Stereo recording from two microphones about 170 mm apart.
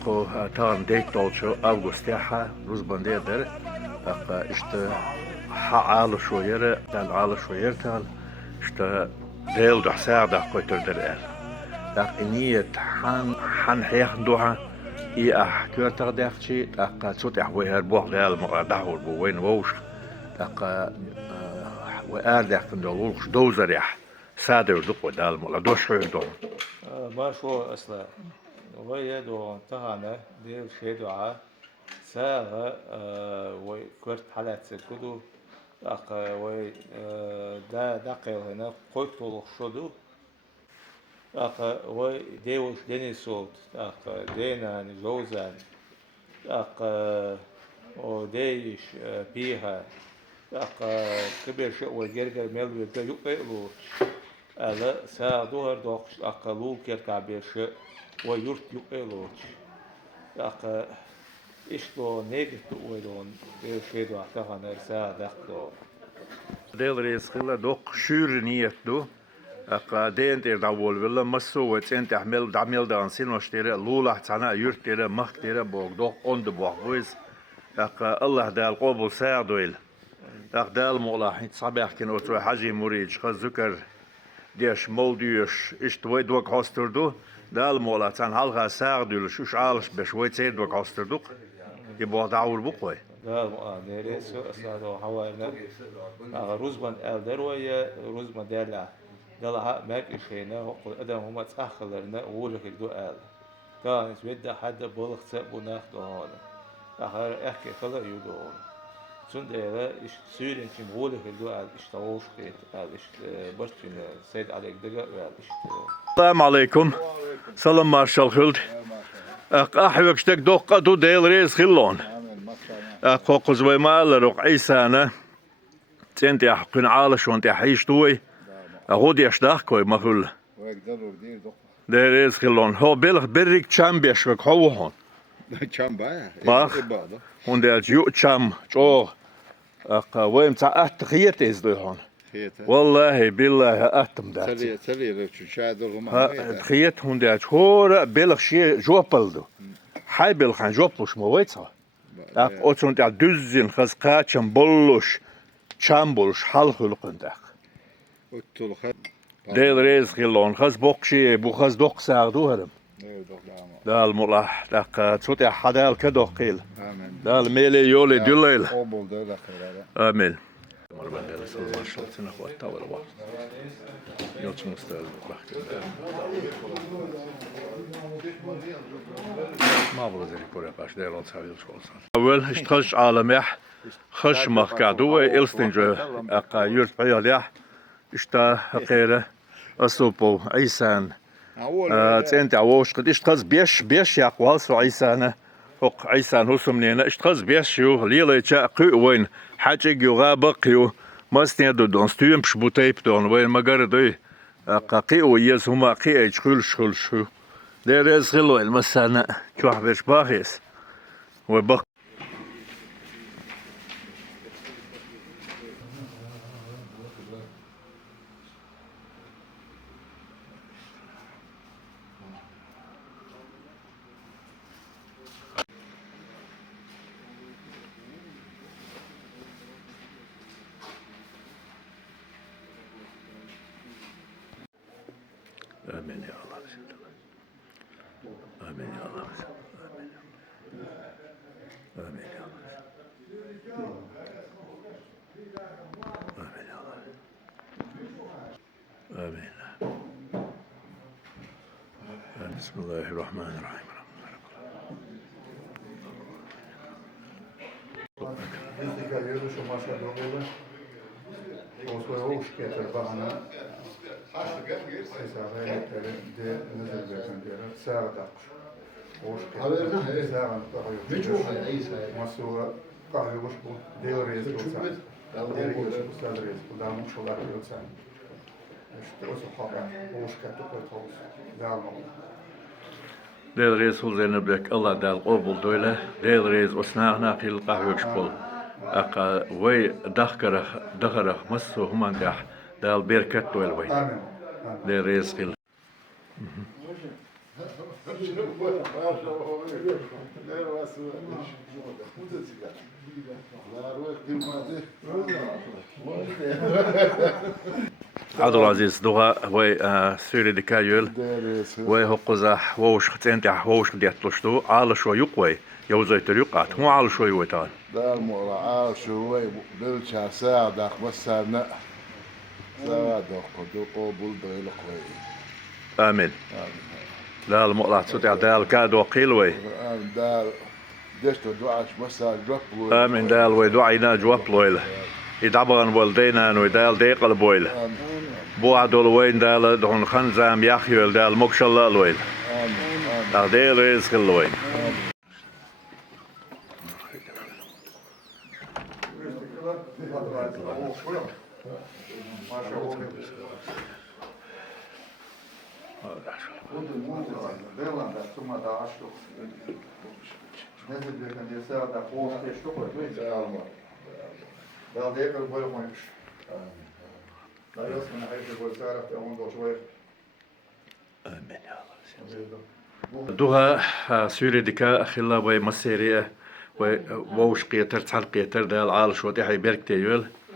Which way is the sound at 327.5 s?
15° right (ahead or behind).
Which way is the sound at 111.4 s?
20° right (ahead or behind).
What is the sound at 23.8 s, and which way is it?
Speech, 10° right (ahead or behind).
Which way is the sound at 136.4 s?
15° right (ahead or behind).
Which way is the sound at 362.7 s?
30° right (ahead or behind).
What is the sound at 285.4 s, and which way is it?
Speech, 10° right (ahead or behind).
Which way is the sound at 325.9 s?
15° right (ahead or behind).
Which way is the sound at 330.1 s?
35° right (ahead or behind).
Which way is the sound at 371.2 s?
5° right (ahead or behind).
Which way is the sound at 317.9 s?
30° right (ahead or behind).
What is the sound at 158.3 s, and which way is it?
Speech, 90° right.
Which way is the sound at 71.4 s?
20° right (ahead or behind).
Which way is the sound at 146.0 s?
15° right (ahead or behind).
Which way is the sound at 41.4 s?
35° right (ahead or behind).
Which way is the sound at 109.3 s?
40° right (ahead or behind).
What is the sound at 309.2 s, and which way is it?
Speech, 10° right (ahead or behind).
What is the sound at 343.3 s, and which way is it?
Speech, 15° right (ahead or behind).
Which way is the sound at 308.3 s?
10° right (ahead or behind).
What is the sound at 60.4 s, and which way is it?
Speech, 40° right (ahead or behind).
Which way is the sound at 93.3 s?
40° right (ahead or behind).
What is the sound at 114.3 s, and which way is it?
Speech, 45° right (ahead or behind).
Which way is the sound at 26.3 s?
35° right (ahead or behind).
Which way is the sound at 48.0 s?
35° right (ahead or behind).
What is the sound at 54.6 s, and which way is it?
Speech, 40° right (ahead or behind).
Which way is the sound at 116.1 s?
15° right (ahead or behind).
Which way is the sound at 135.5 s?
90° right.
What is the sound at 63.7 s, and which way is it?
Speech, 35° right (ahead or behind).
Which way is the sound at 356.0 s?
5° right (ahead or behind).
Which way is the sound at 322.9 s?
25° right (ahead or behind).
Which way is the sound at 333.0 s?
15° right (ahead or behind).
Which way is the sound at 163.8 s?
20° right (ahead or behind).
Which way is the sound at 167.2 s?
20° right (ahead or behind).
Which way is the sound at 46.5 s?
35° right (ahead or behind).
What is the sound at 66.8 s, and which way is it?
Speech, 10° right (ahead or behind).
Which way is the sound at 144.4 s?
85° right.